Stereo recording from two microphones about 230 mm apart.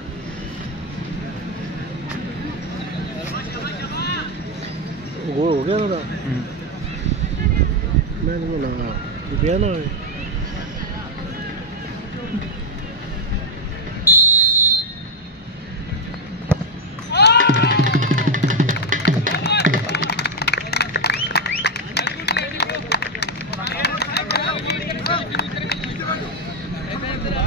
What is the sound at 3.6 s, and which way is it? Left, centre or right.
Vehicle, left.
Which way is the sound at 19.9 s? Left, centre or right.
Left.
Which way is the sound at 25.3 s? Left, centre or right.
Left.